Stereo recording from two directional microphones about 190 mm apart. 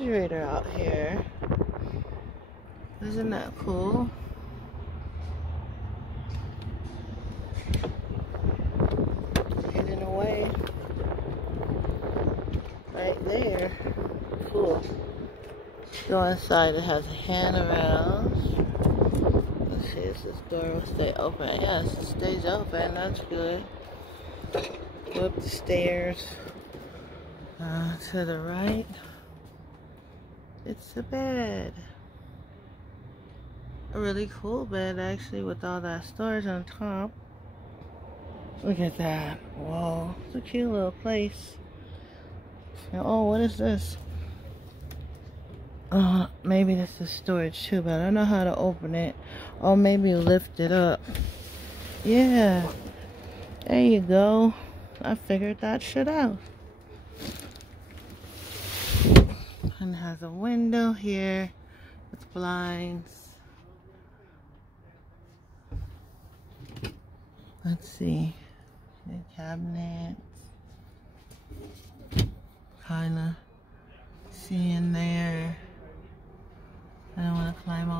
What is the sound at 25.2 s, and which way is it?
Speech, centre (ahead or behind).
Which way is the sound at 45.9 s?
5° left (ahead or behind).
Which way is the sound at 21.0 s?
30° left (ahead or behind).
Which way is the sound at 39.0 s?
5° right (ahead or behind).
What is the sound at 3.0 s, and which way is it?
Speech, centre (ahead or behind).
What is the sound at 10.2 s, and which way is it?
Vehicle, 10° left (ahead or behind).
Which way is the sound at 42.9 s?
Centre (ahead or behind).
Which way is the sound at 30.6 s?
15° left (ahead or behind).